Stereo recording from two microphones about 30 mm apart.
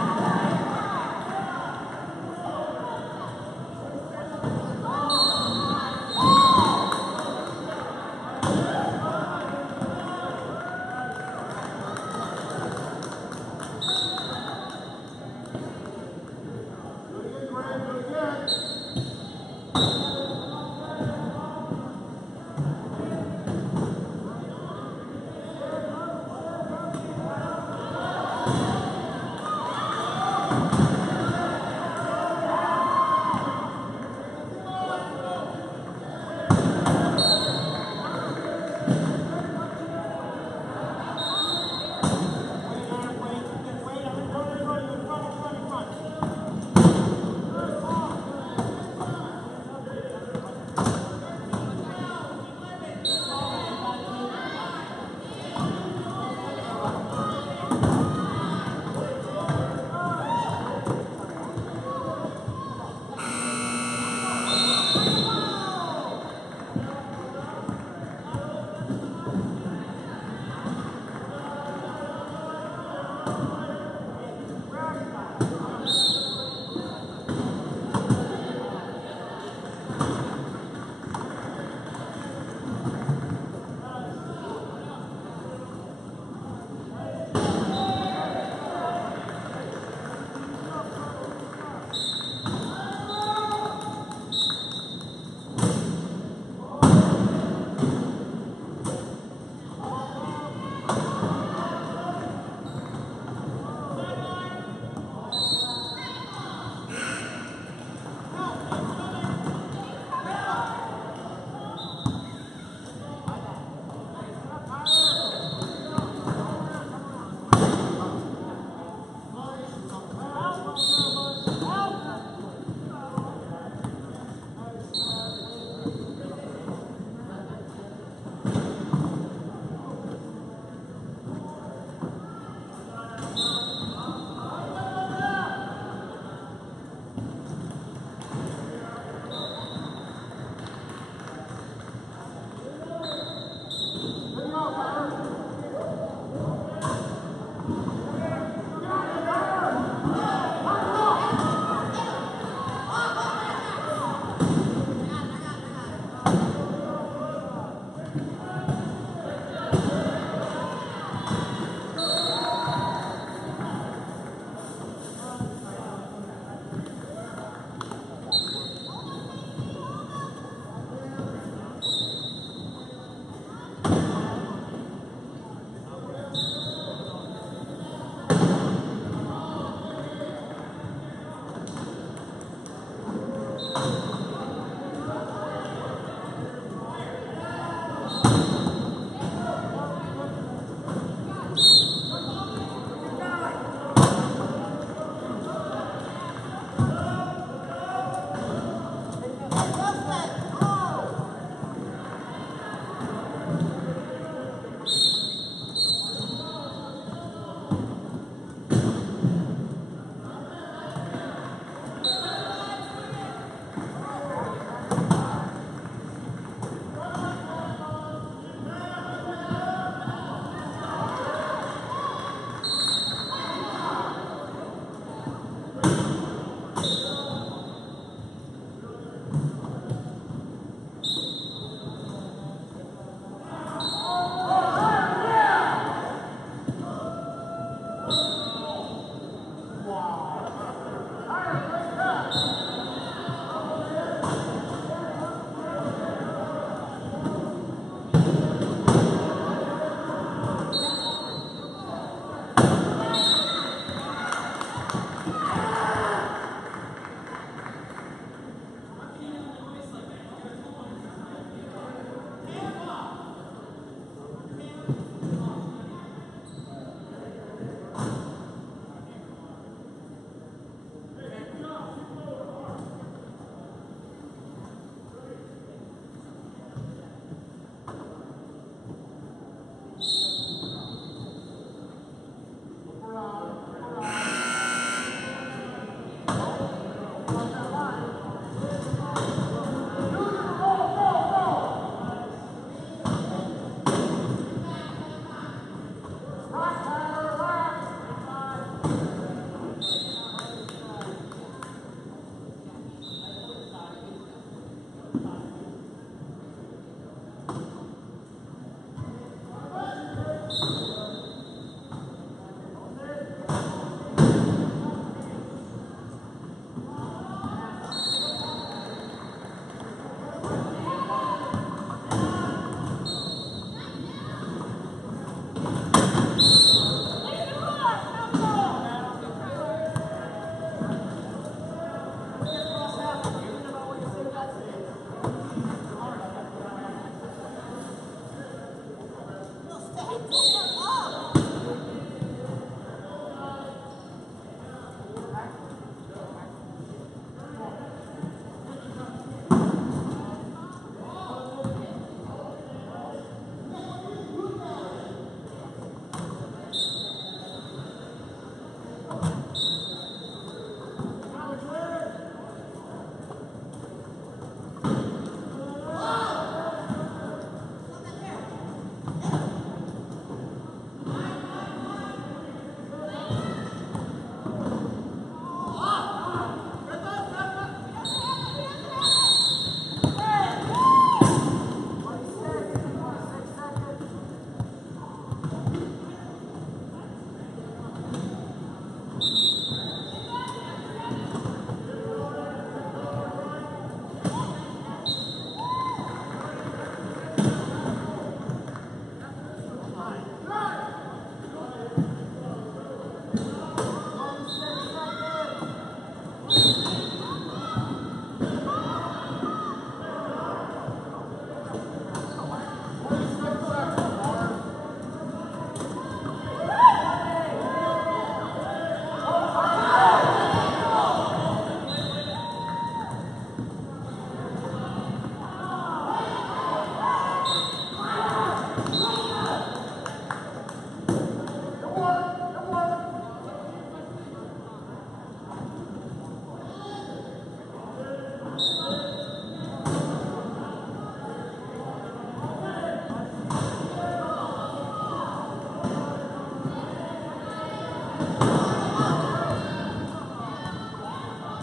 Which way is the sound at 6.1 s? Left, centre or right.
Centre.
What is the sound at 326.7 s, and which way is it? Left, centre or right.
Basketball bounce, centre.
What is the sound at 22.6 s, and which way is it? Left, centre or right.
Music, centre.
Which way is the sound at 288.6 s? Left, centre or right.
Centre.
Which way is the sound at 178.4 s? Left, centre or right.
Centre.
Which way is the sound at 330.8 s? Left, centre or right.
Centre.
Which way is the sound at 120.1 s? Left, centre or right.
Centre.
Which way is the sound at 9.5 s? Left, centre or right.
Centre.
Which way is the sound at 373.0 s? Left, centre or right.
Centre.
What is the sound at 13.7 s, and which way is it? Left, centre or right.
Basketball bounce, centre.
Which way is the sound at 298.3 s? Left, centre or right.
Centre.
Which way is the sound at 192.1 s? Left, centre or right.
Centre.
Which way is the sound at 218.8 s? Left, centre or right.
Right.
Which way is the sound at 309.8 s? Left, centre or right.
Centre.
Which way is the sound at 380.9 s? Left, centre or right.
Centre.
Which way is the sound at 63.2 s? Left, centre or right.
Centre.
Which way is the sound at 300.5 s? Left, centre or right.
Centre.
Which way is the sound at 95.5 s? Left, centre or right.
Centre.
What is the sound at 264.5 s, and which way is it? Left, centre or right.
Music, centre.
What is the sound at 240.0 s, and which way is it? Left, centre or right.
Vehicle, centre.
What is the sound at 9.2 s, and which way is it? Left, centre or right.
Basketball bounce, centre.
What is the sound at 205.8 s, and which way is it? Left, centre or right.
Basketball bounce, right.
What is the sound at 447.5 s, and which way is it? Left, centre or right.
Music, centre.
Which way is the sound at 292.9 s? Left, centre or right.
Centre.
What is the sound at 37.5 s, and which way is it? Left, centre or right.
Basketball bounce, centre.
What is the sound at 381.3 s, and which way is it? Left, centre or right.
Basketball bounce, centre.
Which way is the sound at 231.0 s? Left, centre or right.
Centre.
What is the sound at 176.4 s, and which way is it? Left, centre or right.
Basketball bounce, centre.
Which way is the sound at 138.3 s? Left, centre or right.
Centre.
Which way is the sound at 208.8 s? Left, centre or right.
Centre.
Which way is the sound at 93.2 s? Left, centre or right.
Centre.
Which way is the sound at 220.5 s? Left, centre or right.
Centre.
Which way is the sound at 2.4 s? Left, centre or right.
Centre.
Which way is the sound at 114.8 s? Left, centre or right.
Centre.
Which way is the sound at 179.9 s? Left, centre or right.
Centre.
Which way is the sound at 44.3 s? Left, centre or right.
Centre.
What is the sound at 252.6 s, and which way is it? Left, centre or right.
Basketball bounce, centre.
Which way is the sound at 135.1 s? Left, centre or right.
Centre.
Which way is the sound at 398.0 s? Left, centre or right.
Centre.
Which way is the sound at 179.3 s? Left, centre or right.
Centre.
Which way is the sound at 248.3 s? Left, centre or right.
Centre.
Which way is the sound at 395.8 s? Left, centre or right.
Centre.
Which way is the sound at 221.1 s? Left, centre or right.
Centre.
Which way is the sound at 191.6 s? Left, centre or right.
Centre.